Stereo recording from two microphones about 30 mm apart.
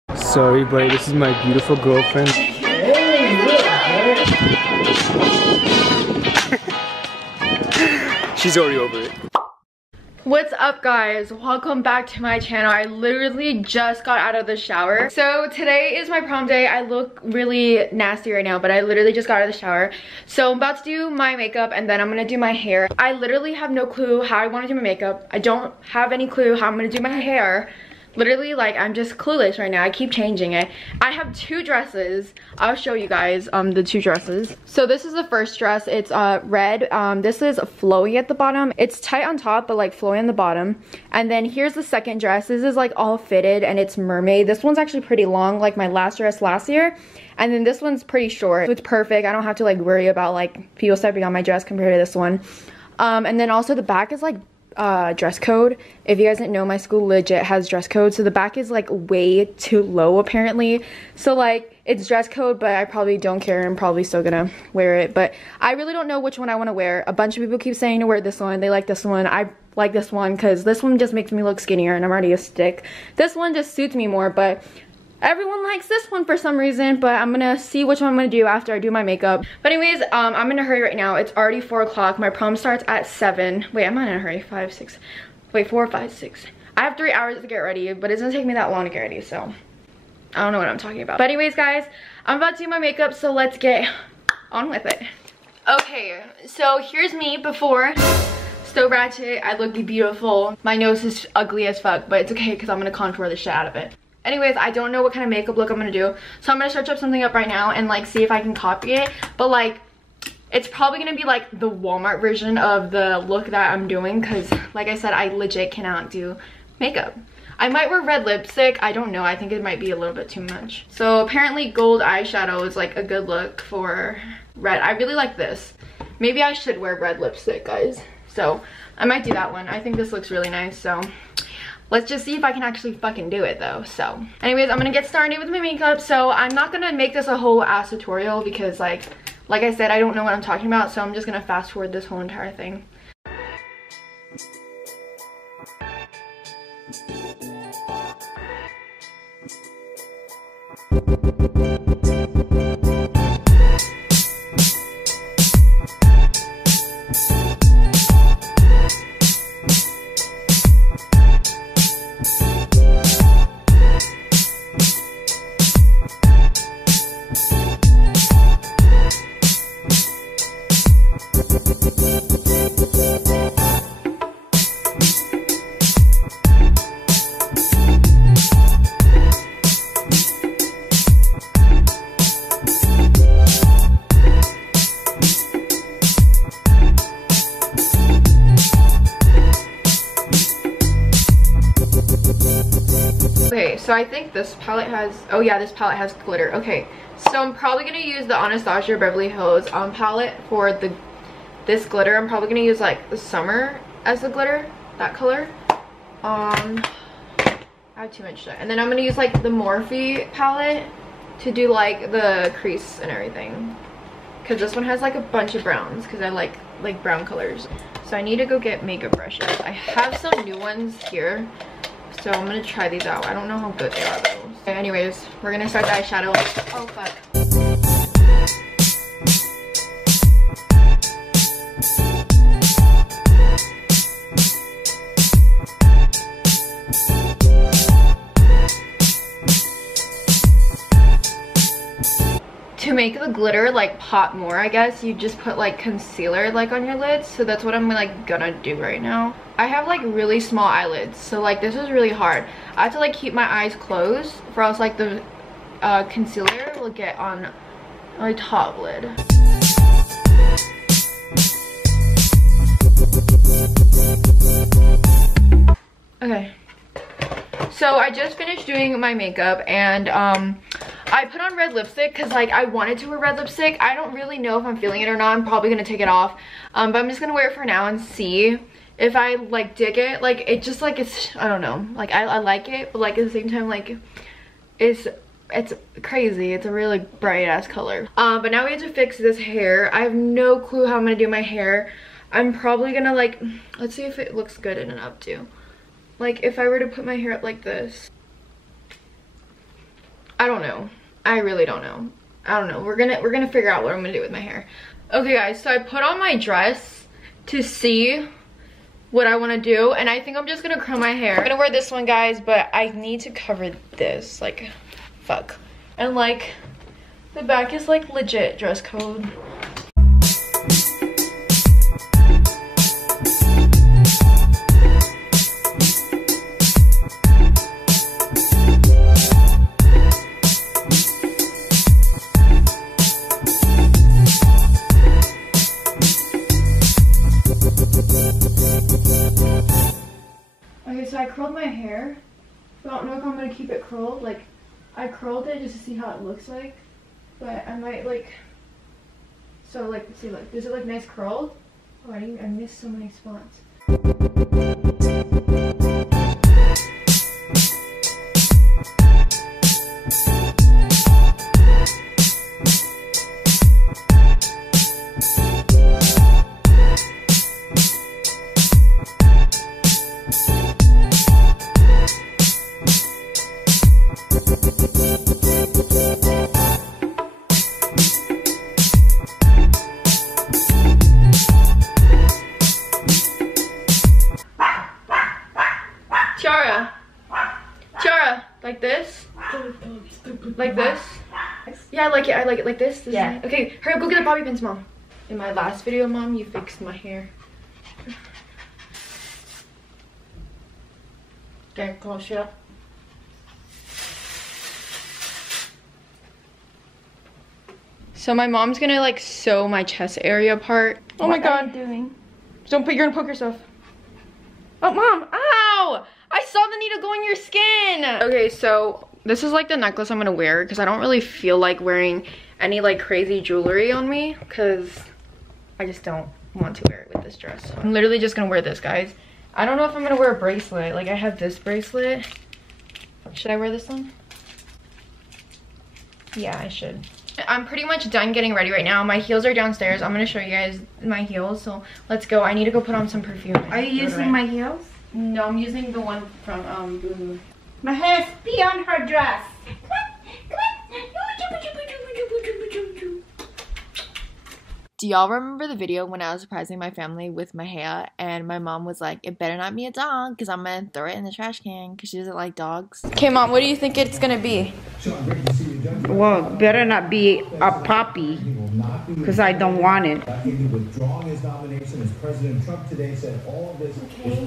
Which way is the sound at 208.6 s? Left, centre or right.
Centre.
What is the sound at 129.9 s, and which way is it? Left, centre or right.
Speech, left.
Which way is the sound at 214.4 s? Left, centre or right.
Centre.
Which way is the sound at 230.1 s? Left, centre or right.
Centre.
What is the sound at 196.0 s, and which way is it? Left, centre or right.
Speech, centre.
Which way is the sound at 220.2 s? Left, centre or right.
Centre.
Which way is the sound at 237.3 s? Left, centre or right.
Centre.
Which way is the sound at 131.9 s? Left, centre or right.
Centre.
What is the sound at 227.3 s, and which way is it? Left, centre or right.
Music, centre.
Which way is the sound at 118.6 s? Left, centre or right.
Centre.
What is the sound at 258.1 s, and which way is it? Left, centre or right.
Music, centre.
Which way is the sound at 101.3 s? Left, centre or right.
Centre.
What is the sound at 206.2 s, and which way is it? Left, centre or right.
Speech, left.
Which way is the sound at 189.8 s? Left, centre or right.
Centre.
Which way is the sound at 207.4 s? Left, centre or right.
Centre.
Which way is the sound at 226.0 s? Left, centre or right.
Centre.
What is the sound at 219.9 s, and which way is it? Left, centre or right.
Chopping, centre.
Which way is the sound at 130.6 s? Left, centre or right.
Centre.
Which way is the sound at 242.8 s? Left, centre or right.
Centre.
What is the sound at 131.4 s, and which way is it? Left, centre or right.
Whispering, centre.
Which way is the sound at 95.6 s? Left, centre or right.
Centre.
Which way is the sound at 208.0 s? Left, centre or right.
Centre.